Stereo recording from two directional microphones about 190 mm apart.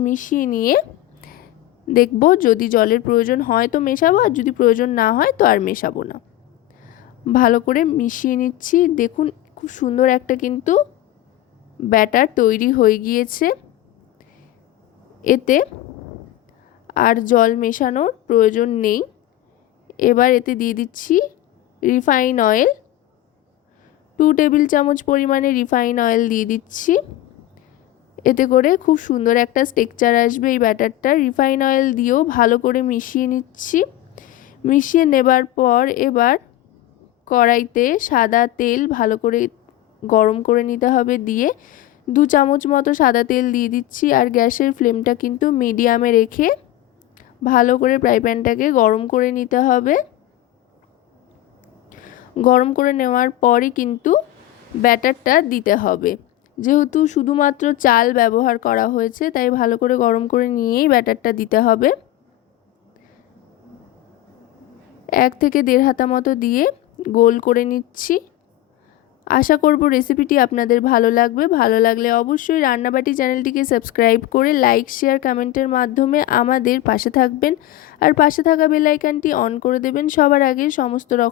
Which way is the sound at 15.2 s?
45° left (ahead or behind).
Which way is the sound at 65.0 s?
50° left (ahead or behind).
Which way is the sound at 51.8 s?
45° left (ahead or behind).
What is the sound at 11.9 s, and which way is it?
Speech, 45° left (ahead or behind).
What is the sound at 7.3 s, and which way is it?
A woman's voice, 45° left (ahead or behind).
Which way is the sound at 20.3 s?
45° left (ahead or behind).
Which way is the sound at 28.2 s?
45° left (ahead or behind).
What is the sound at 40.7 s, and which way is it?
A woman's voice, 45° left (ahead or behind).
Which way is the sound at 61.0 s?
50° left (ahead or behind).